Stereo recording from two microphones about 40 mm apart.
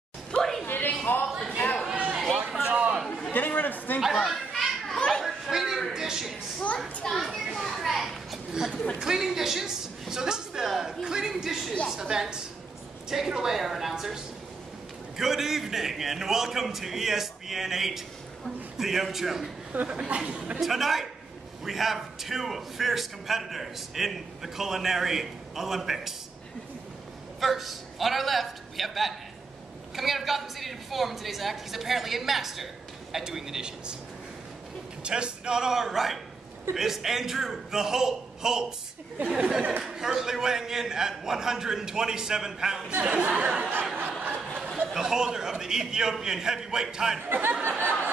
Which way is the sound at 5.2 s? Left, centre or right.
Centre.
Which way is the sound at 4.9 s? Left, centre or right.
Centre.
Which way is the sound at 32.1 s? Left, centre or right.
Centre.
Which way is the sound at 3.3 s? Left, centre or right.
Left.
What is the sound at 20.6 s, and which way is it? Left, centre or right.
A woman's voice, centre.